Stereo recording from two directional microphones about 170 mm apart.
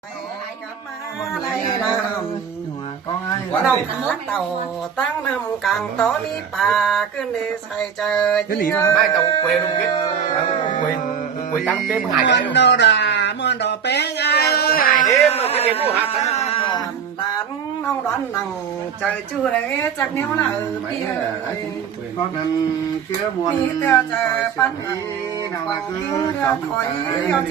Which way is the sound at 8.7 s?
20° left (ahead or behind).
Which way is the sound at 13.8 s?
75° left (ahead or behind).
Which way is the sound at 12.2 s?
90° left.